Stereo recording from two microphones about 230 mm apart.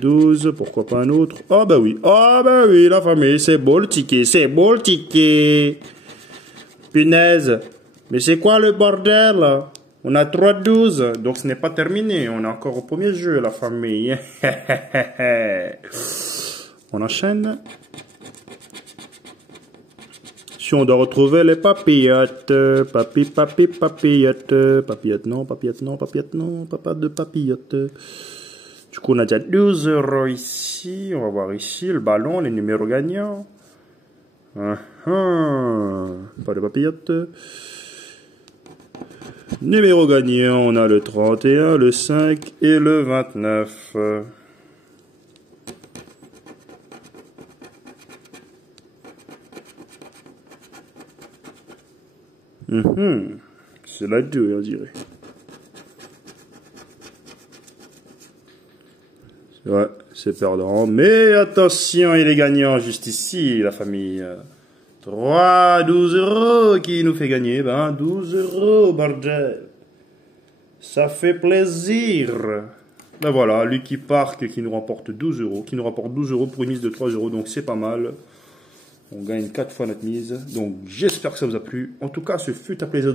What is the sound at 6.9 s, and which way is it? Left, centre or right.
Speech, right.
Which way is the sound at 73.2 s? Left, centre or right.
Centre.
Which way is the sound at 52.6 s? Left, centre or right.
Centre.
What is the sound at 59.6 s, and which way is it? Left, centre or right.
Speech, centre.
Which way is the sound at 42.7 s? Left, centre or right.
Centre.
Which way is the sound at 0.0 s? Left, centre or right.
Right.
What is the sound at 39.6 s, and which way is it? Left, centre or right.
Speech, right.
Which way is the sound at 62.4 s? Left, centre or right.
Centre.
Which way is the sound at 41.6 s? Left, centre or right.
Right.